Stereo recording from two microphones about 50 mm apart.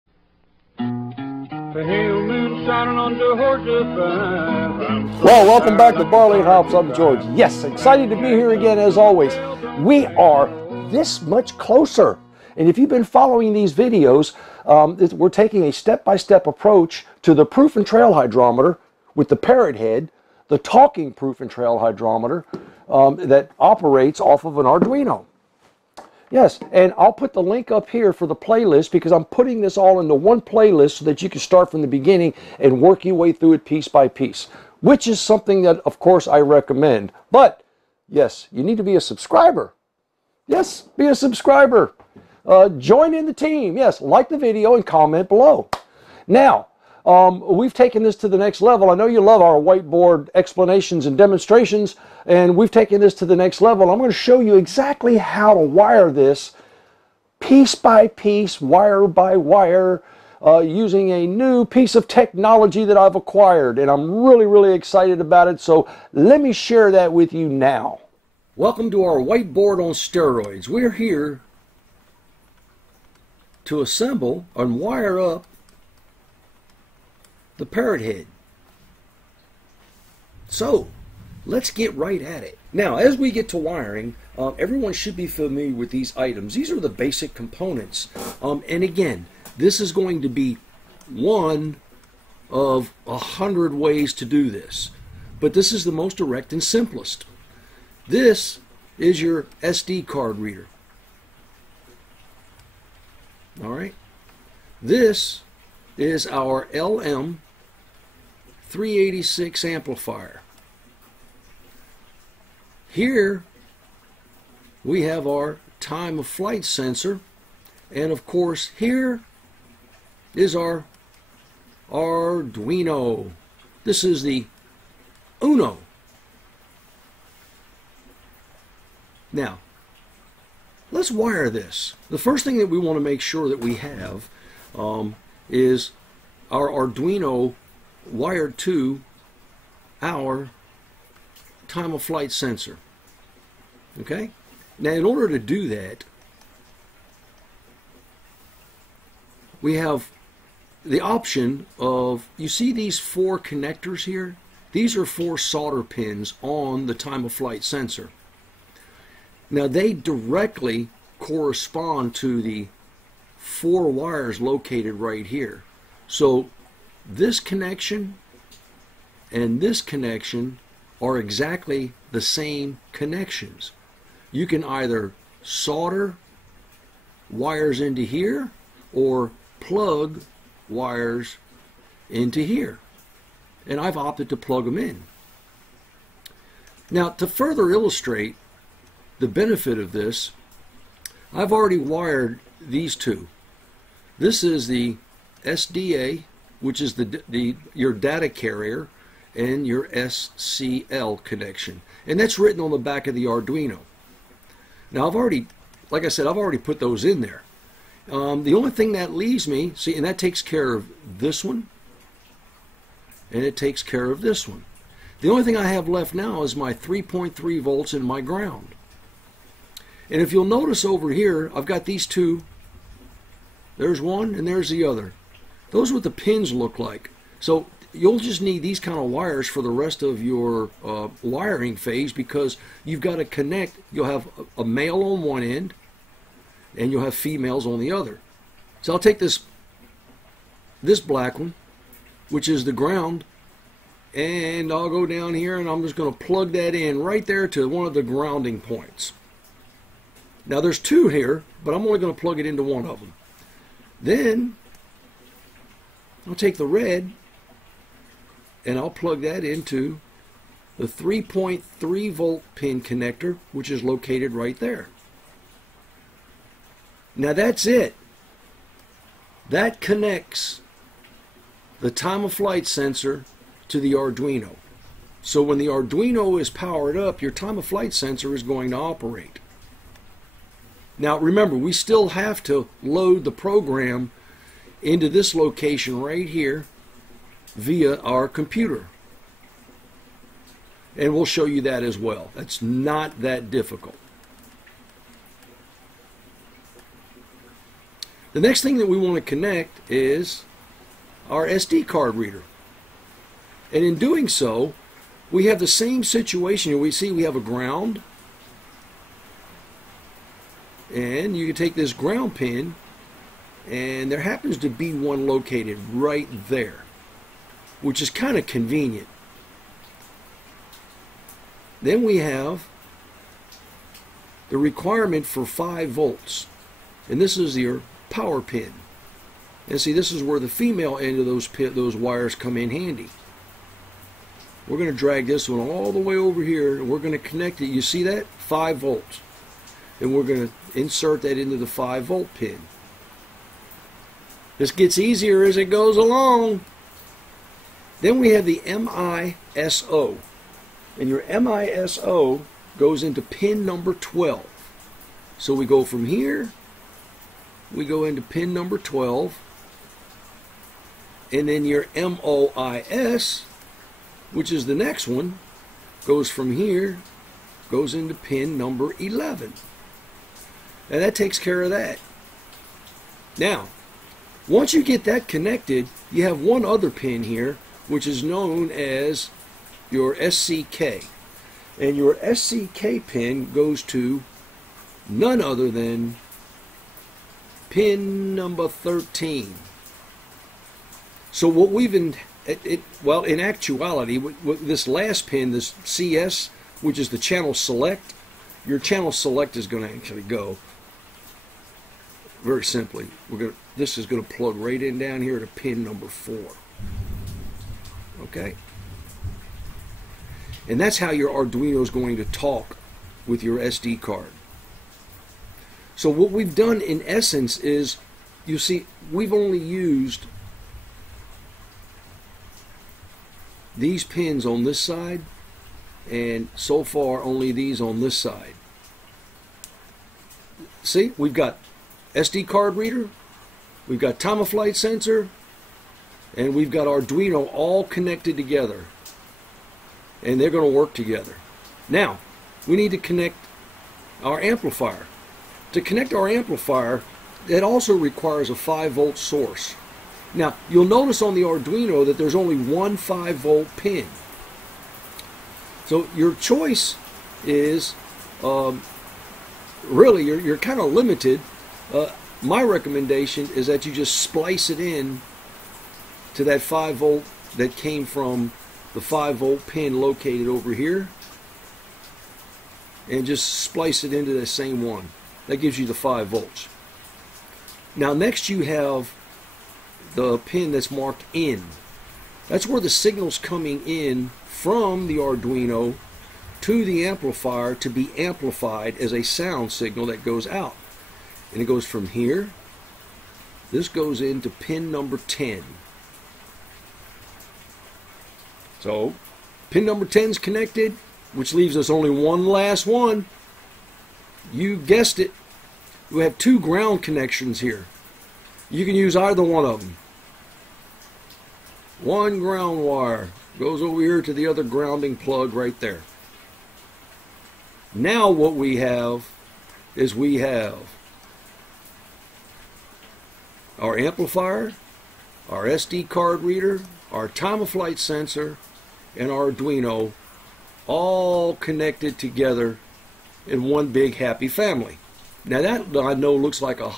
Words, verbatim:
Well, welcome back to Barley Hops. I'm George. Yes, excited to be here again as always. We are this much closer. And if you've been following these videos, um, we're taking a step-by-step approach to the proof and trail hydrometer with the Parrot head, the talking proof and trail hydrometer um, that operates off of an Arduino. Yes, and I'll put the link up here for the playlist because I'm putting this all into one playlist so that you can start from the beginning and work your way through it piece by piece, which is something that, of course, I recommend. But, yes, you need to be a subscriber. Yes, be a subscriber. Uh, join in the team. Yes, like the video and comment below. Now, um, we've taken this to the next level. I know you love our whiteboard explanations and demonstrations, and we've taken this to the next level. I'm going to show you exactly how to wire this piece by piece, wire by wire, uh, using a new piece of technology that I've acquired, and I'm really, really excited about it, so let me share that with you now. Welcome to our whiteboard on steroids. We're here to assemble and wire up the Parrot head. So, let's get right at it. Now, as we get to wiring, uh, everyone should be familiar with these items. These are the basic components. Um, and again, this is going to be one of a hundred ways to do this. But this is the most direct and simplest. This is your S D card reader. All right. This is our L M three eighty-six amplifier. Here we have our time of flight sensor, and of course here is our Arduino. This is the Uno. Now, let's wire this. The first thing that we want to make sure that we have um, is our Arduino wired to our time of flight sensor. Okay? Now, in order to do that, we have the option of, you see these four connectors here? These are four solder pins on the time of flight sensor. Now, they directly correspond to the four wires located right here. So this connection and this connection are exactly the same connections. You can either solder wires into here or plug wires into here. And I've opted to plug them in. Now, to further illustrate the benefit of this, I've already wired these two. This is the S D A, which is the, the your data carrier, and your S C L connection. And that's written on the back of the Arduino. Now, I've already, like I said, I've already put those in there. Um, the only thing that leaves me, see, and that takes care of this one, and it takes care of this one. The only thing I have left now is my three point three volts and my ground. And if you'll notice over here, I've got these two. There's one and there's the other. Those are what the pins look like. So you'll just need these kind of wires for the rest of your uh, wiring phase, because you've got to connect. You'll have a male on one end and you'll have females on the other. So I'll take this, this black one, which is the ground, and I'll go down here and I'm just going to plug that in right there to one of the grounding points. Now there's two here, but I'm only going to plug it into one of them. Then I'll take the red and I'll plug that into the three point three volt pin connector, which is located right there. Now that's it. That connects the time-of-flight sensor to the Arduino. So when the Arduino is powered up, your time-of-flight sensor is going to operate. Now remember, we still have to load the program into this location right here via our computer. And we'll show you that as well. That's not that difficult. The next thing that we want to connect is our S D card reader. And in doing so, we have the same situation here. We see we have a ground. And you can take this ground pin, and there happens to be one located right there, which is kind of convenient. Then we have the requirement for five volts, and this is your power pin. And see, this is where the female end of those pin, those wires come in handy. We're going to drag this one all the way over here, and we're going to connect it. You see that? five volts. And we're going to insert that into the five volt pin. This gets easier as it goes along. Then we have the M I S O. And your M I S O goes into pin number twelve. So we go from here, we go into pin number twelve, and then your M O I S, which is the next one, goes from here, goes into pin number eleven. And that takes care of that. Now, once you get that connected, you have one other pin here, which is known as your S C K. And your S C K pin goes to none other than pin number thirteen. So what we've in, it, it, well, in actuality, with, with this last pin, this C S, which is the channel select, your channel select is going to actually go very simply. We're going to, this is going to plug right in down here to pin number four. Okay? And that's how your Arduino is going to talk with your S D card. So what we've done in essence is, you see, we've only used these pins on this side, and so far only these on this side. See, we've got S D card reader, we've got time-of-flight sensor, and we've got Arduino all connected together. And they're going to work together. Now, we need to connect our amplifier. To connect our amplifier, it also requires a five volt source. Now, you'll notice on the Arduino that there's only one five volt pin. So your choice is, um, really, you're, you're kind of limited. Uh, my recommendation is that you just splice it in to that five volt that came from the five volt pin located over here, and just splice it into the same one. That gives you the five volts. Now next you have the pin that's marked in. That's where the signal's coming in from the Arduino to the amplifier to be amplified as a sound signal that goes out. And it goes from here, this goes into pin number ten. So, pin number ten is connected, which leaves us only one last one. You guessed it. We have two ground connections here. You can use either one of them. One ground wire goes over here to the other grounding plug right there. Now what we have is we have our amplifier, our S D card reader, our time-of-flight sensor, and our Arduino all connected together in one big happy family. Now that I know looks like a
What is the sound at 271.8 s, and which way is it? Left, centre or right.
Speech, centre.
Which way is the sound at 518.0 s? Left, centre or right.
Centre.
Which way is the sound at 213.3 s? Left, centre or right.
Centre.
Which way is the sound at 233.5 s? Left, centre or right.
Centre.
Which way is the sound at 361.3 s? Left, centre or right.
Centre.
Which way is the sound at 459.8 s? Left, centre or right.
Centre.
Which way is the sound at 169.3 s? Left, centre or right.
Centre.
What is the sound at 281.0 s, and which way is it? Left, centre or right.
Speech, centre.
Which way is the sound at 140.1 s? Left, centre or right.
Centre.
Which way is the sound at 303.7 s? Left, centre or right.
Centre.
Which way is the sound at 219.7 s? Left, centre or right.
Centre.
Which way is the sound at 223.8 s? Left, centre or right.
Centre.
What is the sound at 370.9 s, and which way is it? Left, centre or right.
Speech, centre.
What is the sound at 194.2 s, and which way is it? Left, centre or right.
Speech, centre.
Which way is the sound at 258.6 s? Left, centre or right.
Centre.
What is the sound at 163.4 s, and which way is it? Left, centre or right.
Speech, centre.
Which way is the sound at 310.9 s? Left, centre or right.
Centre.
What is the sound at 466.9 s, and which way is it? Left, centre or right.
Speech, centre.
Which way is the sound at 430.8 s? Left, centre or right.
Centre.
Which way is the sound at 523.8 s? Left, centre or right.
Centre.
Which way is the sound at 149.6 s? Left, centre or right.
Centre.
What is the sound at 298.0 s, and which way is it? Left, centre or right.
Speech, centre.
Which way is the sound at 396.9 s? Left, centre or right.
Centre.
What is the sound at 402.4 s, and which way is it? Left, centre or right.
Speech, centre.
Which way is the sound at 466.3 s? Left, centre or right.
Centre.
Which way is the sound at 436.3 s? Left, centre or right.
Centre.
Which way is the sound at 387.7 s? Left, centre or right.
Centre.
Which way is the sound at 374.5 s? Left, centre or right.
Centre.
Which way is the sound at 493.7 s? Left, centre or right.
Centre.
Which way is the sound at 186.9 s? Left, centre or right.
Centre.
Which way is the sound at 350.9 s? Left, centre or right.
Centre.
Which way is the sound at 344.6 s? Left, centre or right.
Centre.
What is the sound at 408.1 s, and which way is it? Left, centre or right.
Speech, centre.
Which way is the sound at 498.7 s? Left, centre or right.
Centre.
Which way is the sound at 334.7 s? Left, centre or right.
Centre.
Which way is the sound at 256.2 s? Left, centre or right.
Centre.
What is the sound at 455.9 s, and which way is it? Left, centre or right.
Speech, centre.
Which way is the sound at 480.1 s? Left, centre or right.
Centre.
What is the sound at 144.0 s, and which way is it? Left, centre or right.
Speech, centre.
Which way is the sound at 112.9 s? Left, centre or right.
Centre.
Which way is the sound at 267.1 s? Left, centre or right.
Centre.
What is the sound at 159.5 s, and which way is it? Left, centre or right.
Speech, centre.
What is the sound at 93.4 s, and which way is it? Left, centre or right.
Speech, centre.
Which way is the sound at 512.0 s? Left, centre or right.
Centre.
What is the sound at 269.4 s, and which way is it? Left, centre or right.
Speech, centre.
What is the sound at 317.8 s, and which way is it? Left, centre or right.
Speech, centre.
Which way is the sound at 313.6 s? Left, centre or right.
Centre.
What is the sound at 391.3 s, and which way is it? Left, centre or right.
Speech, centre.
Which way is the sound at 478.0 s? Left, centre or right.
Centre.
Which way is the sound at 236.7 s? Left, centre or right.
Centre.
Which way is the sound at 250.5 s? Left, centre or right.
Centre.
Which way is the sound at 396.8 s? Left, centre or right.
Centre.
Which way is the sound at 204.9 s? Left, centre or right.
Centre.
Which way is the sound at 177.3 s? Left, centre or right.
Centre.